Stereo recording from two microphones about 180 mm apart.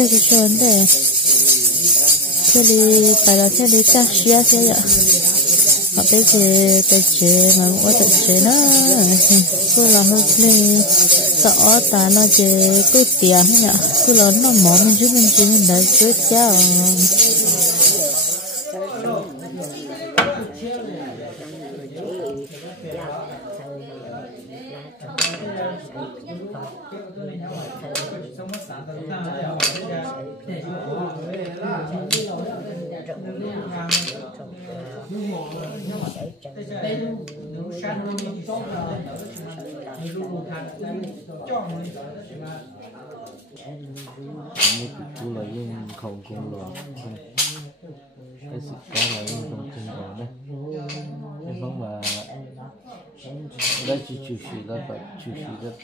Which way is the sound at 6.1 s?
30° left (ahead or behind).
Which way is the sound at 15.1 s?
Centre (ahead or behind).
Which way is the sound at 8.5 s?
30° left (ahead or behind).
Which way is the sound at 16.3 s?
20° left (ahead or behind).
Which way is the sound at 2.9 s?
25° left (ahead or behind).